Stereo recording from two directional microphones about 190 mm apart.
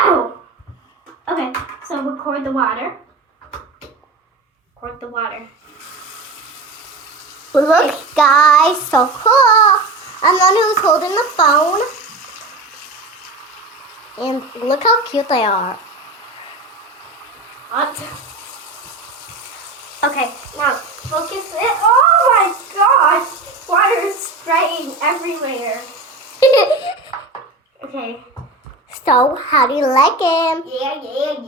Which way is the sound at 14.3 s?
25° left (ahead or behind).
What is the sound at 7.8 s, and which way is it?
Child singing, centre (ahead or behind).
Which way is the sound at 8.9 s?
10° left (ahead or behind).